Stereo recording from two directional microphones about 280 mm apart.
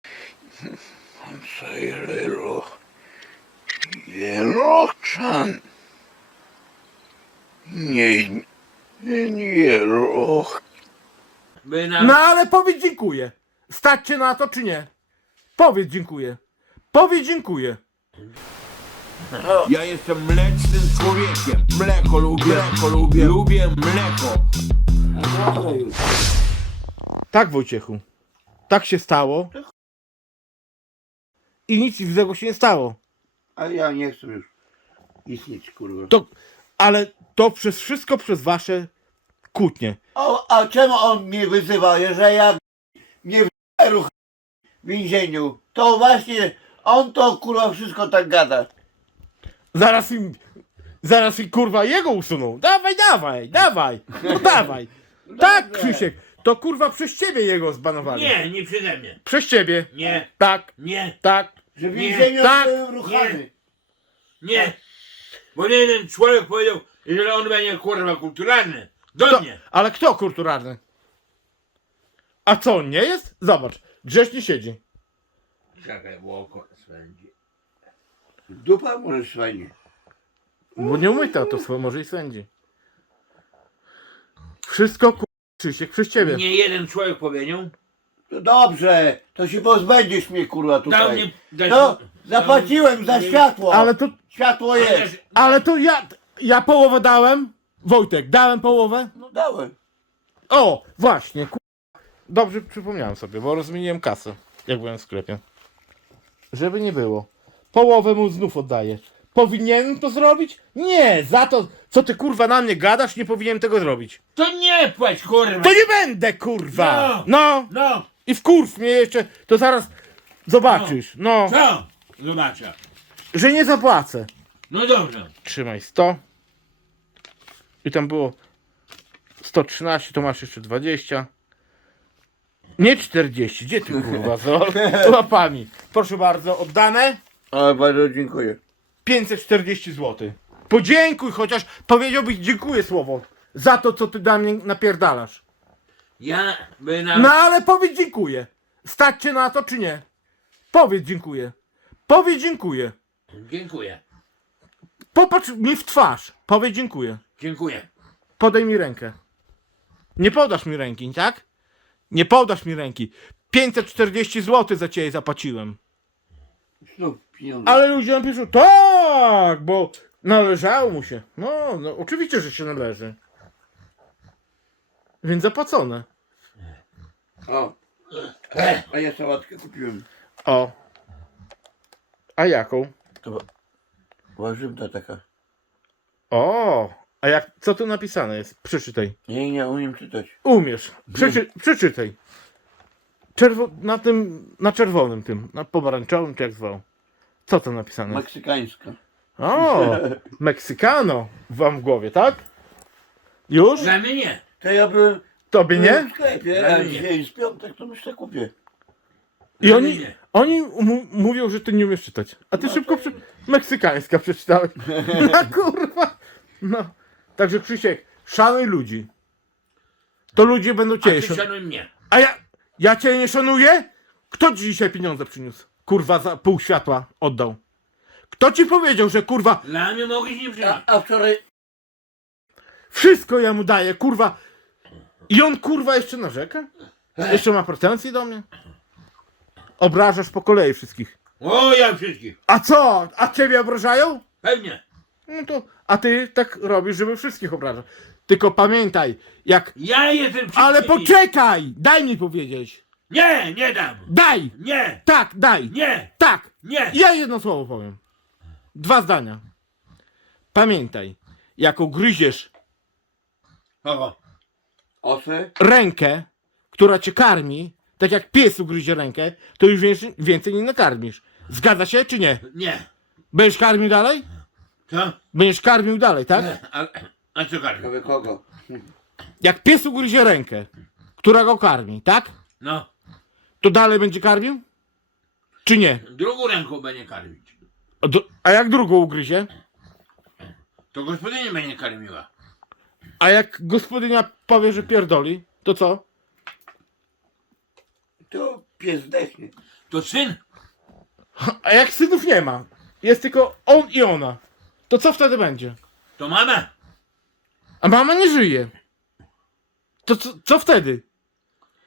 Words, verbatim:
Han säger det då. Jerochan. Nie, nie, nie roch. No ale powiedz dziękuję. Stać cię na to czy nie? Powiedz dziękuję. Powiedz dziękuję. Ja jestem mlecznym człowiekiem. Mleko lubię, mleko lubię, lubię mleko. Tak, Wojciechu. Tak się stało. I nic złego się nie stało. Ale ja nie chcę już istnieć, kurwa. To, ale to przez wszystko przez wasze kłótnie. O, a czemu on mnie wyzywa, że jak mnie w więzieniu, to właśnie on to kurwa wszystko tak gada. Zaraz im, zaraz im kurwa jego usuną. Dawaj, dawaj, dawaj, no dawaj. Tak, Krzysiek, to kurwa przez ciebie jego zbanowali. Nie, nie przeze mnie. Przez ciebie. Nie. Tak. Nie. Tak. Że w więzieniu tak. Byłem ruchany. Nie. Nie. Bo nie jeden człowiek powiedział, że on będzie kurwa kulturalny. Do kto, mnie. Ale kto kulturalny? A co on nie jest? Zobacz, grzecznie siedzi. Czekaj, bo oko swędzi. Dupa może swędzi. Bo nie umyta, to może i swędzi. Wszystko kurwa Krzysiek przez ciebie. Nie jeden człowiek powiedział. To dobrze, to się pozbędziesz mnie kurwa tutaj. Mnie, daj, no, zapłaciłem za światło. Ale to światło jest. Ale to ja, ja połowę dałem. Wojtek, dałem połowę? No dałem. O, właśnie, kurwa. Dobrze przypomniałem sobie, bo rozmieniłem kasę, jak byłem w sklepie. Żeby nie było. Połowę mu znów oddaję. Powinienem to zrobić? Nie, za to, co ty kurwa na mnie gadasz, nie powinienem tego zrobić. To nie płać, kurwa. To nie będę, kurwa. No. No. No. I wkurw mnie jeszcze, to zaraz zobaczysz. No. Co? Zobaczę. Że nie zapłacę. No dobrze. Trzymaj sto. I tam było sto trzynaście, to masz jeszcze dwadzieścia. Nie czterdzieści, gdzie ty kurwa, co? Łapami. Proszę bardzo, oddane. Ale bardzo dziękuję. pięćset czterdzieści złotych. Podziękuj chociaż, powiedziałbyś dziękuję słowo. Za to, co ty dla mnie napierdalasz. Ja by na... No ale powiedz dziękuję. Stać cię na to czy nie? Powiedz dziękuję. Powiedz dziękuję. Dziękuję. Popatrz mi w twarz. Powiedz dziękuję. Dziękuję. Podaj mi rękę. Nie podasz mi ręki, tak? Nie podasz mi ręki. pięćset czterdzieści złotych za ciebie zapłaciłem. No, ale ludzie napiszą, tak, bo należało mu się. No, no oczywiście, że się należy. Więc zapłacone. O. A ja sałatkę kupiłem. O. A jaką? To warzywna taka. O. A jak, co tu napisane jest? Przeczytaj. Nie, nie umiem czytać. Umiesz. Przeczy, przeczytaj. Czerwo, na tym, na czerwonym tym, na pomarańczowym, czy jak zwał. Co to napisane? Meksykańska. O, Meksykano wam w głowie, tak? Już? Dla mnie nie. To ja byłem... Tobie nie? W sklepie, a dzisiaj z piątek to myślę kupię. I oni, oni mówią, że ty nie umiesz czytać. A ty no szybko to... przy... Meksykańska przeczytałeś. No kurwa. No. Także Krzysiek, szanuj ludzi. To ludzie będą cię. A ty szanuj mnie. A ja, ja cię nie szanuję? Kto ci dzisiaj pieniądze przyniósł? Kurwa, za pół światła oddał. Kto ci powiedział, że kurwa... Dla mnie mogłeś nie przynieść. A, a wczoraj... Wszystko ja mu daję, kurwa. I on kurwa jeszcze narzeka? Jeszcze ma pretensje do mnie? Obrażasz po kolei wszystkich. O, ja wszystkich. A co? A ciebie obrażają? Pewnie. No to, a ty tak robisz, żeby wszystkich obrażać. Tylko pamiętaj, jak... Ja jestem... Ale poczekaj! Daj mi powiedzieć. Nie, nie dam. Daj! Nie! Tak, daj! Nie! Tak! Nie! Ja jedno słowo powiem. Dwa zdania. Pamiętaj, jak ugryziesz Kogo? Osy? Rękę, która cię karmi, tak jak pies ugryzie rękę, to już więcej, więcej nie nakarmisz. Zgadza się, czy nie? Nie. Będziesz karmił dalej? Co? Będziesz karmił dalej, tak? Nie. A, a co karmił? Kogo? Jak pies ugryzie rękę, która go karmi, tak? No. To dalej będzie karmił? Czy nie? Drugą ręką będzie karmić. A, do, a jak drugą ugryzie? To gospodynia będzie karmiła. A jak gospodynia powie, że pierdoli, to co? To pies zdechnie. To syn. A jak synów nie ma, jest tylko on i ona, to co wtedy będzie? To mama. A mama nie żyje. To co, co wtedy?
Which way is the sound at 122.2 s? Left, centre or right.
Right.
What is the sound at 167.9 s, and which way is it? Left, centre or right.
Speech, centre.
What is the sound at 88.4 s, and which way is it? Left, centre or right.
A man's voice, left.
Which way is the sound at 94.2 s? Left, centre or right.
Centre.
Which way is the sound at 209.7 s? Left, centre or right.
Centre.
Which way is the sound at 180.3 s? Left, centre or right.
Centre.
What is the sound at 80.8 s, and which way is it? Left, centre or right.
Speech, centre.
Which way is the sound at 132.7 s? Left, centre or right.
Centre.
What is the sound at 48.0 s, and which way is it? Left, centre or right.
A man's voice, centre.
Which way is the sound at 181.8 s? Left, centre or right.
Centre.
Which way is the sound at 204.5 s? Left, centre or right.
Left.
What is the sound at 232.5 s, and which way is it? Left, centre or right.
A man's voice, centre.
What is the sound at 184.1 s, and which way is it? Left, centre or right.
Speech, centre.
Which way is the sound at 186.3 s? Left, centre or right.
Centre.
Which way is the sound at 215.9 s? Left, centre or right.
Centre.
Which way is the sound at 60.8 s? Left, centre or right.
Centre.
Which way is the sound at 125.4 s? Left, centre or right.
Centre.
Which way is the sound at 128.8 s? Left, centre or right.
Centre.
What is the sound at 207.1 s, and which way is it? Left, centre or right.
Speech, centre.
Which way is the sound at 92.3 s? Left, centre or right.
Centre.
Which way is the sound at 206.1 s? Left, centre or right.
Left.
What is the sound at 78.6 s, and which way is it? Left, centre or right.
A man's voice, left.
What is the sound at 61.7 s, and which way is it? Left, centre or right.
Speech, left.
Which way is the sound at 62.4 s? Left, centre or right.
Centre.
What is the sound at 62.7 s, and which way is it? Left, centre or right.
Speech, left.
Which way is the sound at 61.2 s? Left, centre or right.
Centre.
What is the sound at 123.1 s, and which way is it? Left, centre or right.
Speech, centre.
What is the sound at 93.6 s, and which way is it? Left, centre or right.
Speech, centre.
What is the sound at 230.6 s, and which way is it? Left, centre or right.
Speech, left.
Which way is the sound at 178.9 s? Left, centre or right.
Left.